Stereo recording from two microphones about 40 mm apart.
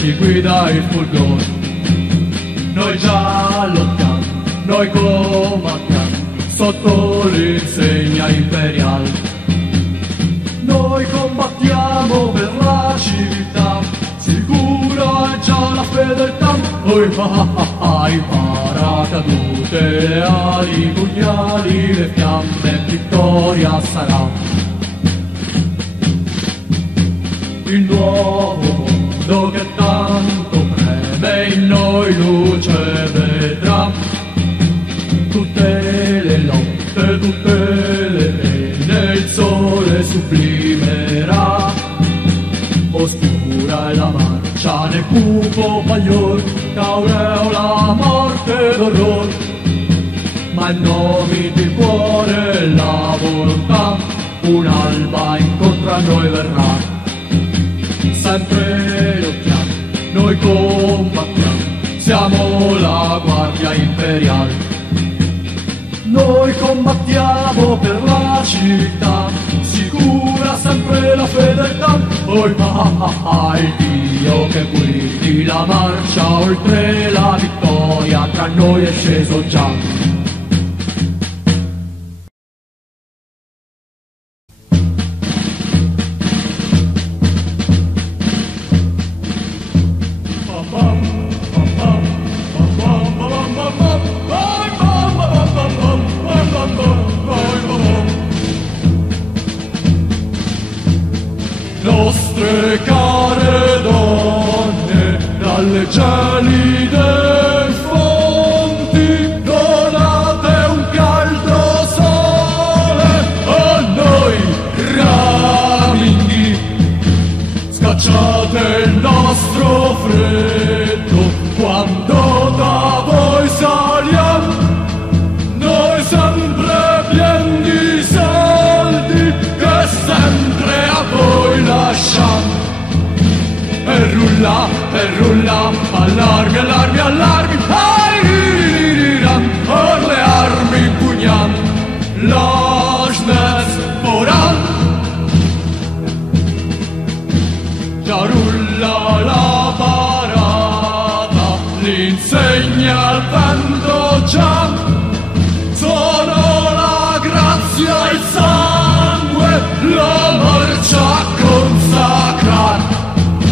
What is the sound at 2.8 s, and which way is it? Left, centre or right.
Music, right.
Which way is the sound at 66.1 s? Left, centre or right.
Right.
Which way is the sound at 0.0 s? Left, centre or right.
Right.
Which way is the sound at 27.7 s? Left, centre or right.
Right.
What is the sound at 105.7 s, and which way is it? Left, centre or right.
Chant, right.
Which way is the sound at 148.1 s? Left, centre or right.
Right.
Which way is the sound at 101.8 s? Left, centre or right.
Right.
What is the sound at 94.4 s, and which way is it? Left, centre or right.
Music, right.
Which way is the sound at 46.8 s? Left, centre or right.
Right.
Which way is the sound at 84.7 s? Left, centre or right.
Right.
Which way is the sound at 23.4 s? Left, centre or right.
Right.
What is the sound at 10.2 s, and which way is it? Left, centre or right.
Music, right.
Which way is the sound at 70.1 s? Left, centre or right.
Right.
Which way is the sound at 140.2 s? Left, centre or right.
Right.